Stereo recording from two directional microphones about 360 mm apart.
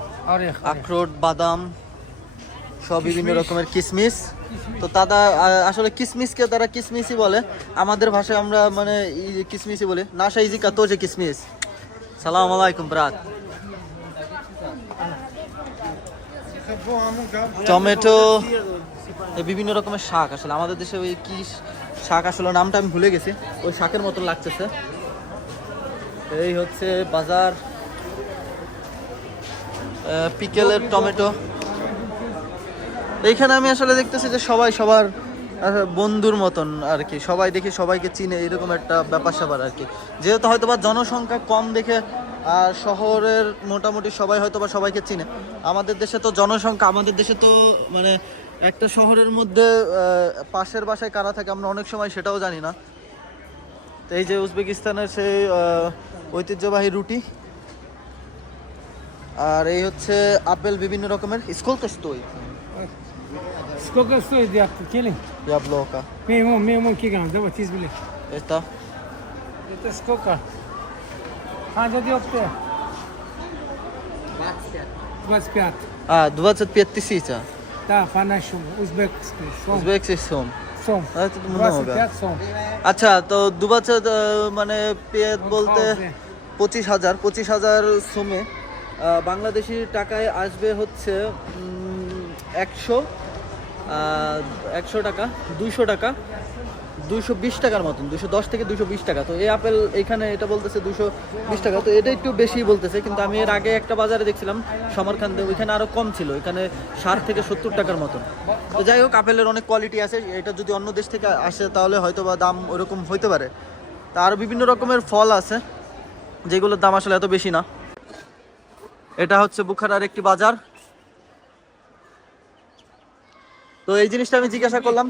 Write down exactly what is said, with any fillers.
আখরোট, বাদাম, সব বিভিন্ন রকমের কিশমিশ। তো দাদা আসলে কিশমিশকে তারা কিশমিশই বলে, আমাদের ভাষায় আমরা মানে কিশমিশই বলি। নাশা ইজি কাতো যে কিশমিশ। সালাম আলাইকুম ব্রাত। টমেটো, বিভিন্ন রকমের শাক। আসলে আমাদের দেশে ওই কি শাক আসলে নামটা আমি ভুলে গেছি, ওই শাকের মতন লাগতেছে। এই হচ্ছে বাজার। পিকেলের টমেটো। এইখানে আমি আসলে দেখতেছি যে সবাই সবার বন্ধুর মতন আর কি, সবাই দেখি সবাইকে চিনে, এরকম একটা ব্যাপার স্যাপার আর কি। যেহেতু হয়তো বা জনসংখ্যা কম দেখে আর শহরের মোটামুটি সবাই হয়তো বা সবাইকে চিনে। আমাদের দেশে তো জনসংখ্যা, আমাদের দেশে তো মানে একটা শহরের মধ্যে পাশের বাসায় কারা থাকে আমরা অনেক সময় সেটাও জানি না। তো এই যে উজবেকিস্তানের সেই ঐতিহ্যবাহী রুটি, আর এই হচ্ছে আপেল বিভিন্ন রকমের। Сколько стоит? Сколько стоит яблоко? Яблоко. Минимум, минимум килограмм. Давай, тысяч билет. Это? Это сколько? А, дядя, опты. двадцать пять. двадцать пять. А, двадцать пять тысяч. Да, по-нашему. Узбекский сом. Узбекский сом. Сом. Это много. двадцать пять сом. আচ্ছা, তো двадцать মানে পেট বলতে পঁচিশ হাজার পঁচিশ হাজার সোমে বাংলাদেশি টাকায় আসবে হচ্ছে একশো একশো টাকা, দুইশো টাকা, দুইশো বিশ টাকার মতন, দুইশো দশ থেকে দুইশো বিশ টাকা। তো এই আপেল এখানে এটা বলতেছে দুইশো বিশ টাকা, তো এটা একটু বেশি বলতেছে। কিন্তু আমি এর আগে একটা বাজারে দেখছিলাম সমরখান্দে, ওইখানে আরও কম ছিল, এখানে ষাট থেকে সত্তর টাকার মতন। তো যাই হোক, আপেলের অনেক কোয়ালিটি আছে। এটা যদি অন্য দেশ থেকে আসে তাহলে হয়তো বা দাম ওরকম হইতে পারে। তা আরও বিভিন্ন রকমের ফল আছে যেগুলোর দাম আসলে এত বেশি না। এটা হচ্ছে বুখারার একটি বাজার। তো এই জিনিসটা আমি জিজ্ঞাসা করলাম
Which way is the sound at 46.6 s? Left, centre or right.
Centre.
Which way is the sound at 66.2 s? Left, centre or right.
Right.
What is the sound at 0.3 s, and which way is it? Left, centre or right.
Speech, left.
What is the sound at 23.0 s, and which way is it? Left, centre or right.
Speech, left.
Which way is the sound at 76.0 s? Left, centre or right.
Centre.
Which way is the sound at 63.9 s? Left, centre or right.
Centre.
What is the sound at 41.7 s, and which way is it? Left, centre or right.
Speech, centre.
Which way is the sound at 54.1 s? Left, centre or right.
Centre.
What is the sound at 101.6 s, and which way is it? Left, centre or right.
Speech, centre.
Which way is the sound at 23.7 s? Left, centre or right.
Centre.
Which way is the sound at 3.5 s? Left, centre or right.
Centre.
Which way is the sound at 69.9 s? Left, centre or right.
Right.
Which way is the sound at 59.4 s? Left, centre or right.
Centre.